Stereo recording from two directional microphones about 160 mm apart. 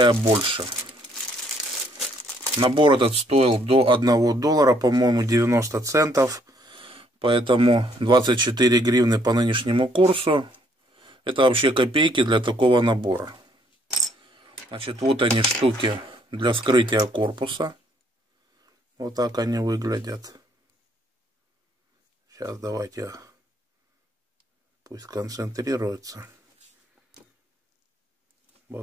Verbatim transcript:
больше. Набор этот стоил до одного доллара, по-моему, девяносто центов. Поэтому двадцать четыре гривны по нынешнему курсу. Это вообще копейки для такого набора. Значит, вот они штуки для вскрытия корпуса. Вот так они выглядят. Сейчас давайте, пусть концентрируется.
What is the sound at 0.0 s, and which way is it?
Speech, 35° right (ahead or behind).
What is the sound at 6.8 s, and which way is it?
Speech, 35° right (ahead or behind).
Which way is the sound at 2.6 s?
30° right (ahead or behind).